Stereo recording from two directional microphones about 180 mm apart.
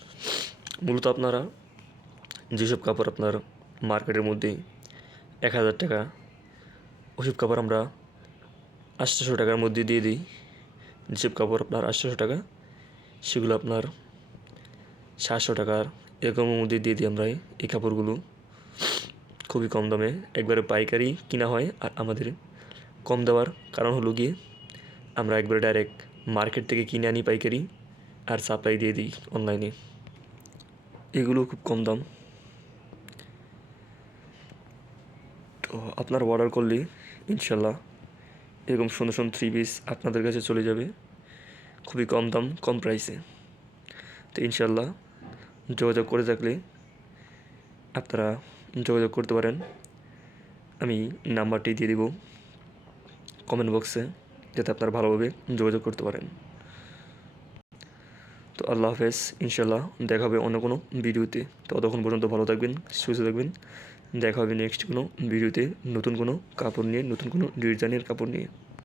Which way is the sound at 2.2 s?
25° right (ahead or behind).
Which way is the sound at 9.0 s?
25° right (ahead or behind).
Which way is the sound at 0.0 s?
25° right (ahead or behind).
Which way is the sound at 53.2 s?
15° right (ahead or behind).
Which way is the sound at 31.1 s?
15° right (ahead or behind).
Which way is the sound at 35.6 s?
10° right (ahead or behind).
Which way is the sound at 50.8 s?
15° right (ahead or behind).